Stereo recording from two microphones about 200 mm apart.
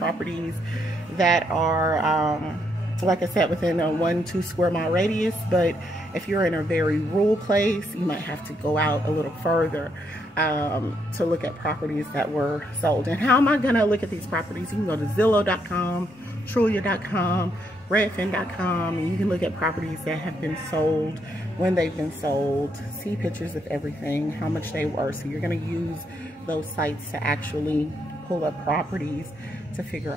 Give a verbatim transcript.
properties that are, um, like I said, within a one, two square mile radius. But if you're in a very rural place, you might have to go out a little further um, to look at properties that were sold. And how am I gonna look at these properties? You can go to Zillow dot com, Trulia dot com, Redfin dot com, and you can look at properties that have been sold, when they've been sold, see pictures of everything, how much they were. So you're gonna use those sites to actually pull up properties to figure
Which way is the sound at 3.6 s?
Centre (ahead or behind).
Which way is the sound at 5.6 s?
5° left (ahead or behind).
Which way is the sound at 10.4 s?
10° left (ahead or behind).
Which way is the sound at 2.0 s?
Centre (ahead or behind).